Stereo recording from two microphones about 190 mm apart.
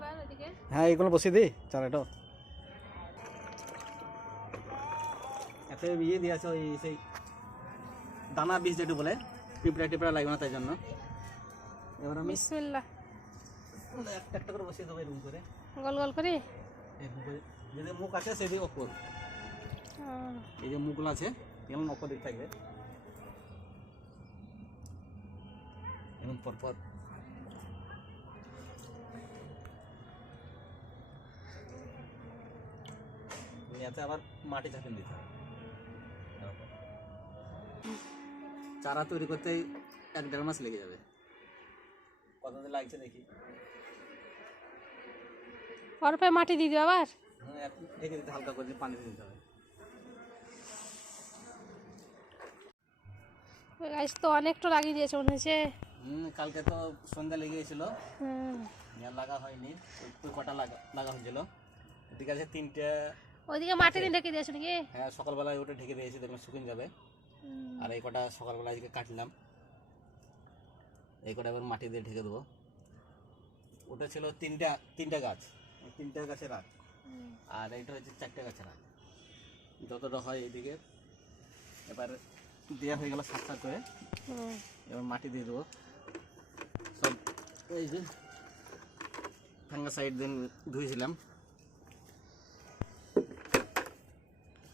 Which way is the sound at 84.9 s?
15° left (ahead or behind).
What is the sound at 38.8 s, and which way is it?
Speech, 15° left (ahead or behind).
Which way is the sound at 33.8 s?
25° left (ahead or behind).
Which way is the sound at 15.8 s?
5° left (ahead or behind).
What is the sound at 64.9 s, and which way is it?
Speech, 35° left (ahead or behind).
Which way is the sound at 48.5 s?
10° left (ahead or behind).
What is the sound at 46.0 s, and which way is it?
A woman's voice, centre (ahead or behind).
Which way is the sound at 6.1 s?
40° right (ahead or behind).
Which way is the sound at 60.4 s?
25° left (ahead or behind).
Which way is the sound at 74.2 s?
45° left (ahead or behind).